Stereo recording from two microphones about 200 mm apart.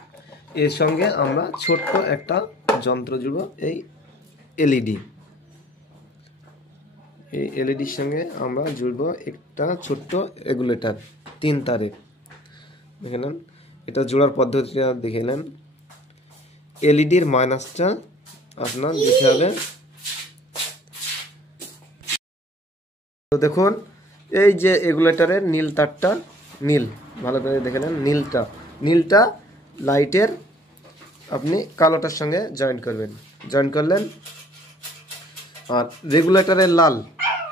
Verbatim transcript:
এর সঙ্গে আমরা ছোট্ট একটা যন্ত্র জুড়ব, এই এলইডি। এই এলইডির সঙ্গে আমরা জুড়ব একটা ছোট্ট রেগুলেটর তিন তারে। দেখে নেন, এটা জোড়ার পদ্ধতিটা দেখে নেন। এলইডির মাইনাসটা আপনার দিতে হবে। তো দেখুন, এই যে রেগুলেটরের নীল তারটা, নীল ভালো করে দেখে নেন, নীলটা নীলটা লাইটের আপনি কালোটার সঙ্গে জয়েন করবেন, জয়েন করলেন। আর রেগুলেটরের লাল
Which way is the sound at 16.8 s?
35° left (ahead or behind).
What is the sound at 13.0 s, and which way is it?
Speech, 30° left (ahead or behind).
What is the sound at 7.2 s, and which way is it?
Speech, 45° left (ahead or behind).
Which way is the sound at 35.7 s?
20° left (ahead or behind).